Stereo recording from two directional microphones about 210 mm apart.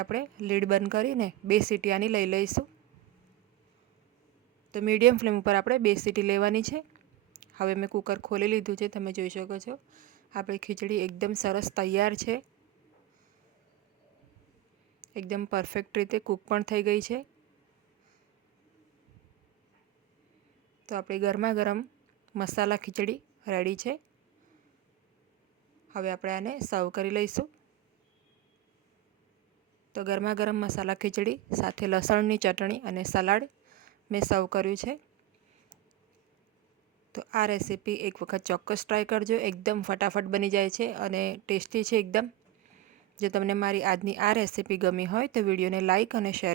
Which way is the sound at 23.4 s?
45° right (ahead or behind).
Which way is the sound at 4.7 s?
40° right (ahead or behind).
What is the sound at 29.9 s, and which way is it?
A woman's voice, 45° right (ahead or behind).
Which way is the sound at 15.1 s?
40° right (ahead or behind).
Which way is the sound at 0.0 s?
45° right (ahead or behind).